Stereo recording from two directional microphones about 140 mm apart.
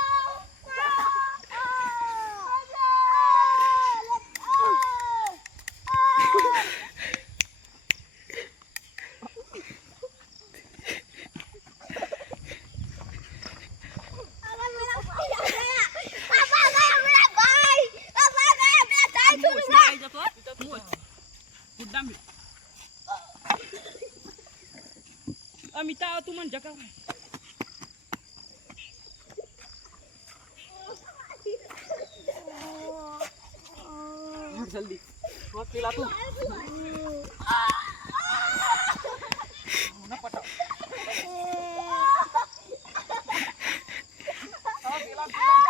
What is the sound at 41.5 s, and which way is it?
Baby cry, 55° right (ahead or behind).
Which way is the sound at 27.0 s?
25° right (ahead or behind).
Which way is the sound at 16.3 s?
50° right (ahead or behind).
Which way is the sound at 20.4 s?
40° right (ahead or behind).